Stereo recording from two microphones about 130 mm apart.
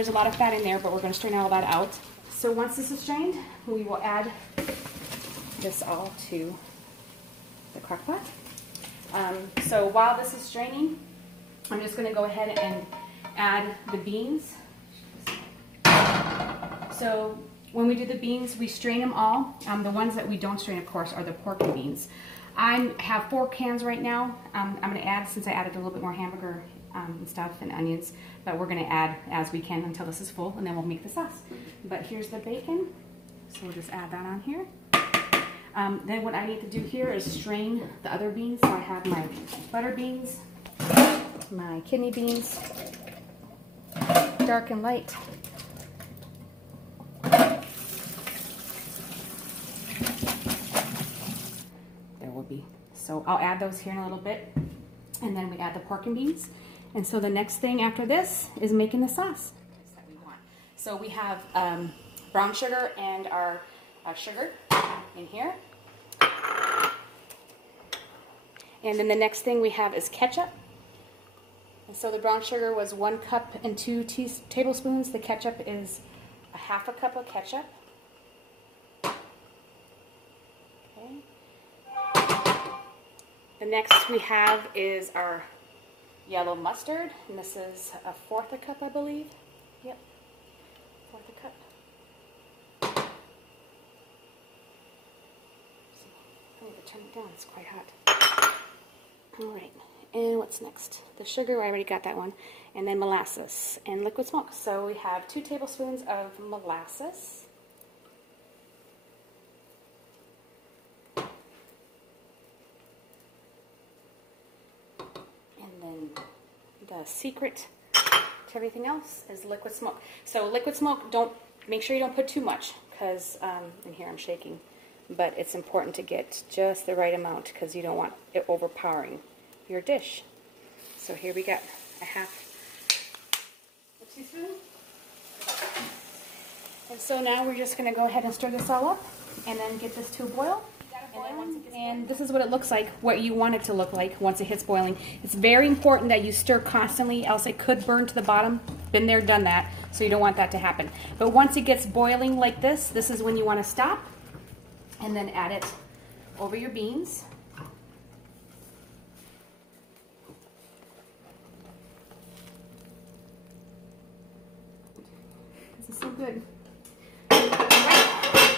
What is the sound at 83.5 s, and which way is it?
Cutlery, 60° right (ahead or behind).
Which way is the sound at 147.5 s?
45° right (ahead or behind).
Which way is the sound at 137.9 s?
75° right (ahead or behind).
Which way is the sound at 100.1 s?
40° right (ahead or behind).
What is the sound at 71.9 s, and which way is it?
A woman's voice, 45° right (ahead or behind).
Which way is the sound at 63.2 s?
40° right (ahead or behind).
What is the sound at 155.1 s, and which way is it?
Speech, 10° right (ahead or behind).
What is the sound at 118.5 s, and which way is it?
Dishes, 70° right (ahead or behind).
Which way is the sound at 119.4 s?
75° right (ahead or behind).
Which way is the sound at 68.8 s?
55° right (ahead or behind).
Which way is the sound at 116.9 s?
45° right (ahead or behind).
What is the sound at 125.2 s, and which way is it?
A woman's voice, 90° right.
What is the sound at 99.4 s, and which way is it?
Speech, 55° right (ahead or behind).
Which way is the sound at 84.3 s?
80° right.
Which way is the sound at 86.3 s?
35° right (ahead or behind).